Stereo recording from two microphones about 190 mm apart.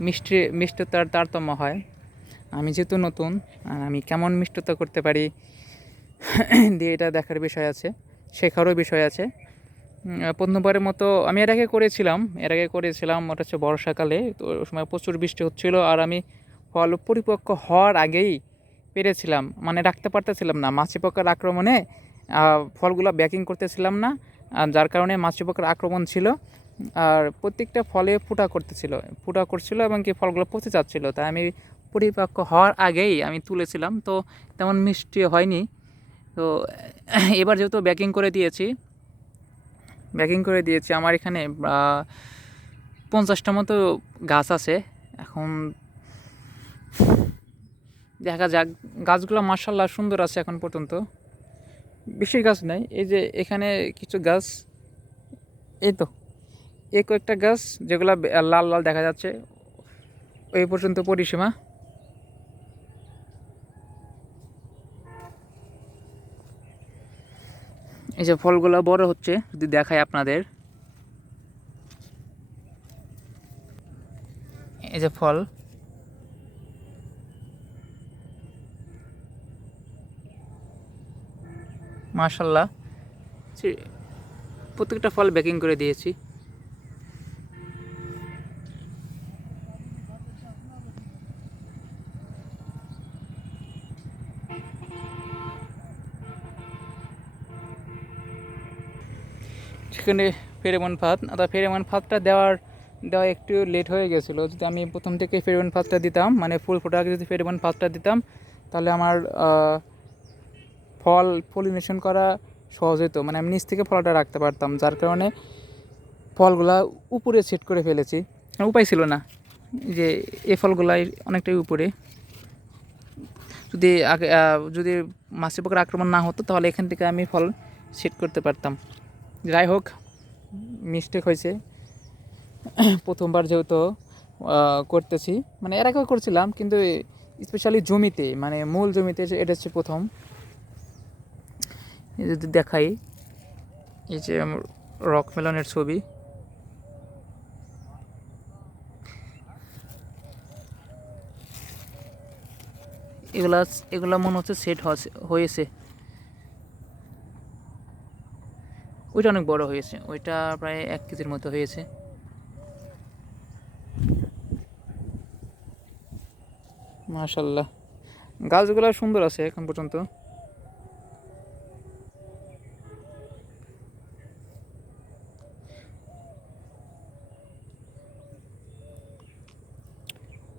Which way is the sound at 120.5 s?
Centre (ahead or behind).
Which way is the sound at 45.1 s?
10° left (ahead or behind).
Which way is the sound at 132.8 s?
25° left (ahead or behind).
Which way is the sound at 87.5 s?
45° left (ahead or behind).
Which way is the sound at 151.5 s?
40° left (ahead or behind).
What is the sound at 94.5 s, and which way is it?
Vehicle, 40° left (ahead or behind).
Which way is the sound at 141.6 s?
20° left (ahead or behind).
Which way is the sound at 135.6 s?
25° left (ahead or behind).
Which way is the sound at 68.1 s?
20° left (ahead or behind).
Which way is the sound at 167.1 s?
25° left (ahead or behind).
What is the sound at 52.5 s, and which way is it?
Speech, 5° right (ahead or behind).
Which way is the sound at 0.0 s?
5° left (ahead or behind).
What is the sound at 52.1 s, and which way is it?
Speech, 10° left (ahead or behind).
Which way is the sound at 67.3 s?
15° left (ahead or behind).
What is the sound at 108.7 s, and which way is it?
Speech, 20° left (ahead or behind).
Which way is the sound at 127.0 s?
10° right (ahead or behind).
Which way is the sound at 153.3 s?
5° right (ahead or behind).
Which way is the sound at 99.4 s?
Centre (ahead or behind).